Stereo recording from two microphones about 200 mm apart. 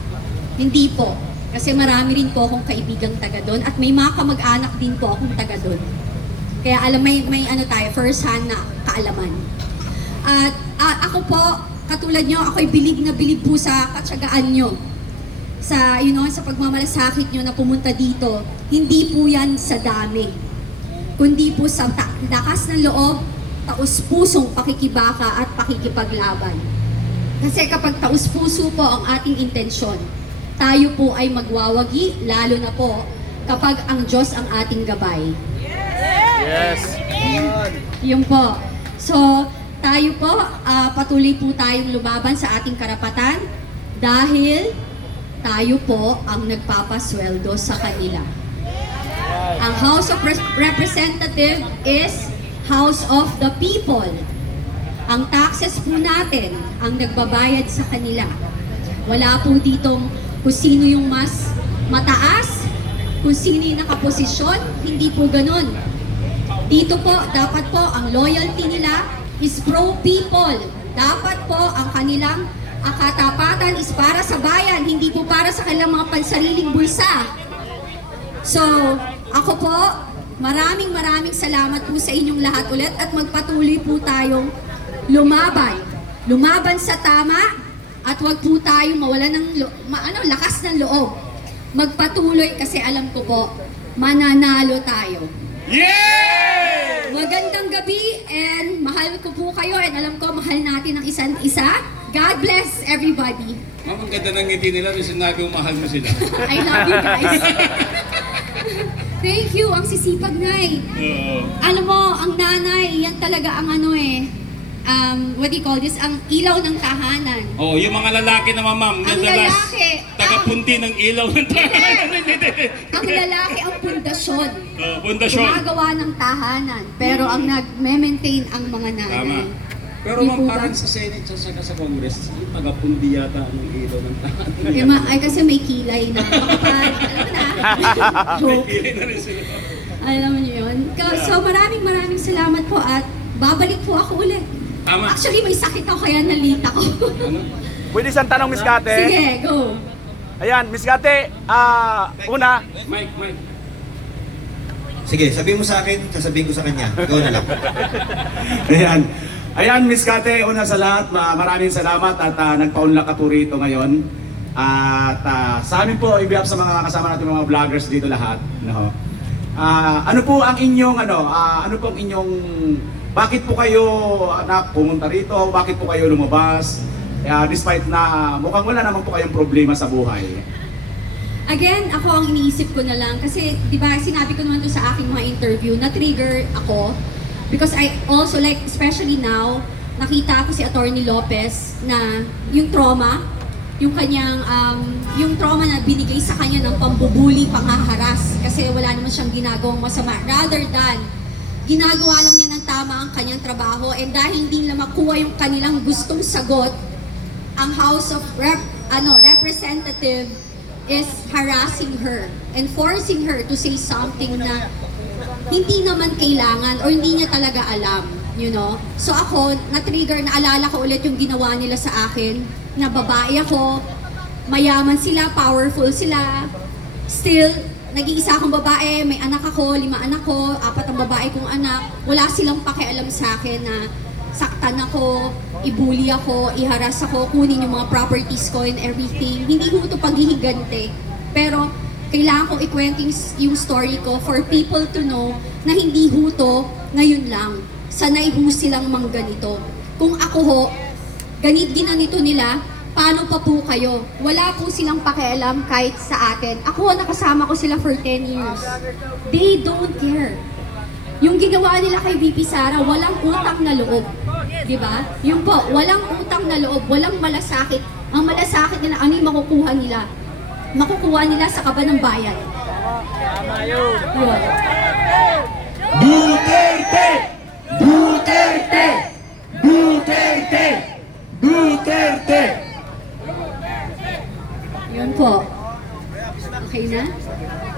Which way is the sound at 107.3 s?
55° right (ahead or behind).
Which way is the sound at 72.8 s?
60° right (ahead or behind).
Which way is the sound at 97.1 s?
60° right (ahead or behind).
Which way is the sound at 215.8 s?
65° right (ahead or behind).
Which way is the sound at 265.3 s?
60° right (ahead or behind).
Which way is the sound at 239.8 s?
65° right (ahead or behind).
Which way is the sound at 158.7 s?
55° right (ahead or behind).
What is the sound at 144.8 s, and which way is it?
A man's voice, 60° right (ahead or behind).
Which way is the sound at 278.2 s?
Centre (ahead or behind).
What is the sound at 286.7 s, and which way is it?
A woman's voice, 65° right (ahead or behind).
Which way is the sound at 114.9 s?
40° right (ahead or behind).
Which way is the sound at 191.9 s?
60° right (ahead or behind).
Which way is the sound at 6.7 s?
60° right (ahead or behind).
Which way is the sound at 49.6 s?
60° right (ahead or behind).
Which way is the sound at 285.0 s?
65° right (ahead or behind).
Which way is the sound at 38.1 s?
65° right (ahead or behind).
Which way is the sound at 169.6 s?
60° right (ahead or behind).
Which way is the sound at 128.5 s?
45° right (ahead or behind).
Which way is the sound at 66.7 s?
60° right (ahead or behind).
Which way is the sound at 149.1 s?
60° right (ahead or behind).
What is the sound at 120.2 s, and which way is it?
A man's voice, 40° right (ahead or behind).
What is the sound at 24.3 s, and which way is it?
A woman's voice, 55° right (ahead or behind).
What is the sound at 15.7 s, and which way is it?
A woman's voice, 55° right (ahead or behind).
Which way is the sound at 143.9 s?
60° right (ahead or behind).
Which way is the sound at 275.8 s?
35° right (ahead or behind).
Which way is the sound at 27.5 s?
60° right (ahead or behind).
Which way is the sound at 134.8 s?
60° right (ahead or behind).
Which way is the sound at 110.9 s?
35° right (ahead or behind).